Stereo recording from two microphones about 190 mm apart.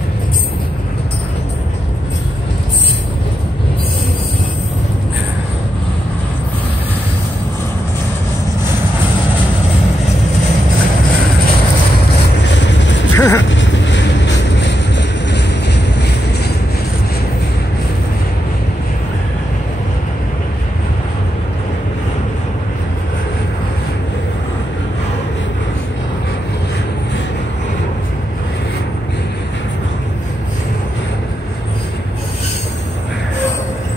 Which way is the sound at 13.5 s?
70° left (ahead or behind).